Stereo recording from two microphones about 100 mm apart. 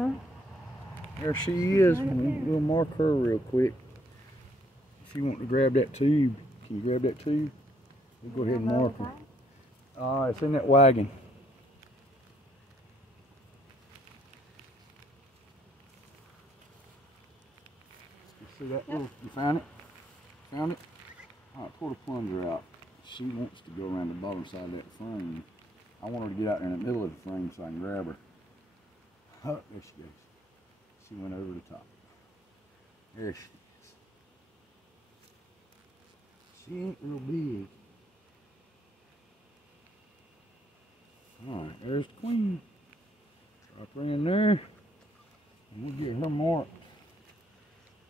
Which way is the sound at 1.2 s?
30° left (ahead or behind).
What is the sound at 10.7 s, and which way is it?
Speech, 90° left.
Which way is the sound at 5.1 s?
40° left (ahead or behind).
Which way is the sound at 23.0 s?
50° left (ahead or behind).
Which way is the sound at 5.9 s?
70° left (ahead or behind).